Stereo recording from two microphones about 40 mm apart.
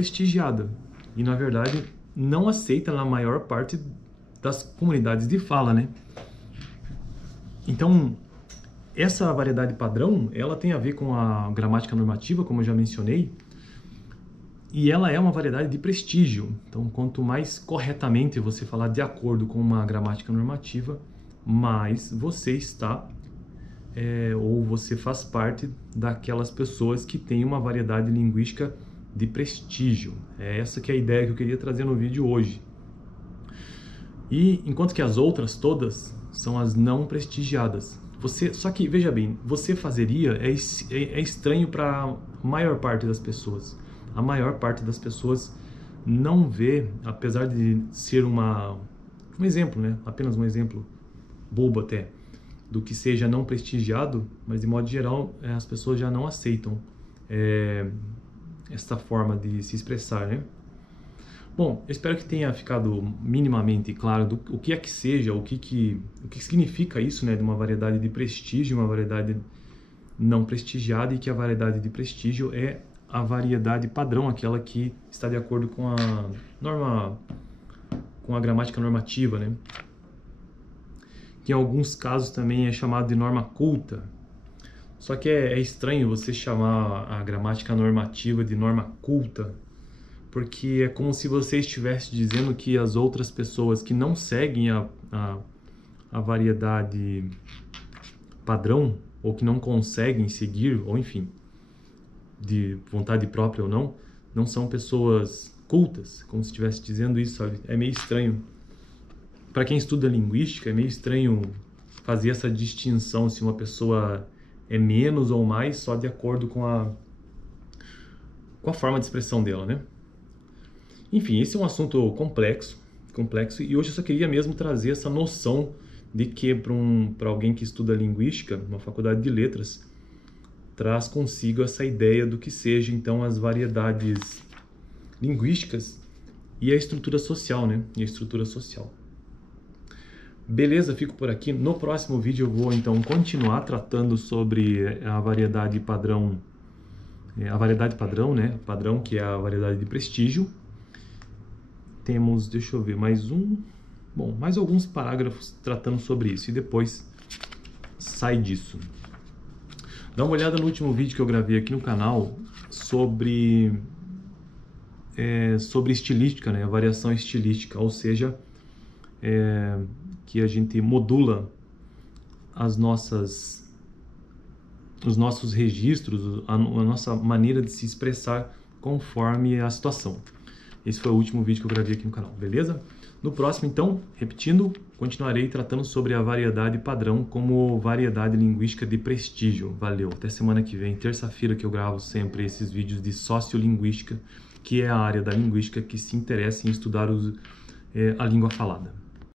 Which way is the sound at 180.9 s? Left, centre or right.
Left.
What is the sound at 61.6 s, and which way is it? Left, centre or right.
Speech, left.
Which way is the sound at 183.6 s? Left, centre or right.
Left.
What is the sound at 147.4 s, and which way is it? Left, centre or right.
Speech, left.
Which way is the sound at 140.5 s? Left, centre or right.
Left.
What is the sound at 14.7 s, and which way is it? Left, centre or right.
Speech, left.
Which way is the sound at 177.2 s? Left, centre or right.
Left.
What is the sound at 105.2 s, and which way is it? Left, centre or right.
Speech, left.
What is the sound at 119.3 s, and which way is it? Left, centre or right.
Speech, left.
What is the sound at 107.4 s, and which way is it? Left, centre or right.
Speech, centre.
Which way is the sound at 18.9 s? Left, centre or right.
Left.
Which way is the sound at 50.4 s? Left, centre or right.
Left.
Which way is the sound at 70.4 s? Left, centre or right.
Left.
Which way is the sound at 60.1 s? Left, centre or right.
Centre.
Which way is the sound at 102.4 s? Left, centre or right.
Left.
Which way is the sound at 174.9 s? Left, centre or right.
Left.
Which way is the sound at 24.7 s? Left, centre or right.
Left.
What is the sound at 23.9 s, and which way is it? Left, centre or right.
Speech, left.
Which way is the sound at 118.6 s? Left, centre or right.
Left.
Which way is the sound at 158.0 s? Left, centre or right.
Left.